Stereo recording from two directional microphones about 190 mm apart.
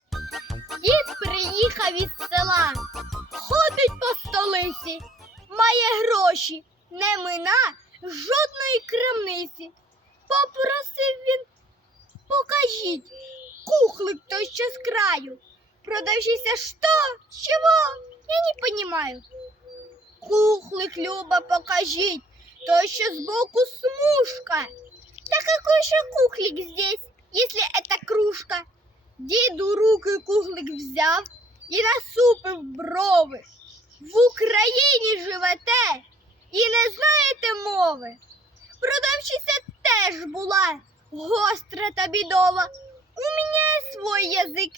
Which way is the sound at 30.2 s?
Centre (ahead or behind).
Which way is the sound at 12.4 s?
15° right (ahead or behind).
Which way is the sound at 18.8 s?
15° right (ahead or behind).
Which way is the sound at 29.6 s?
20° right (ahead or behind).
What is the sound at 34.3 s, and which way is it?
A child's voice, 15° right (ahead or behind).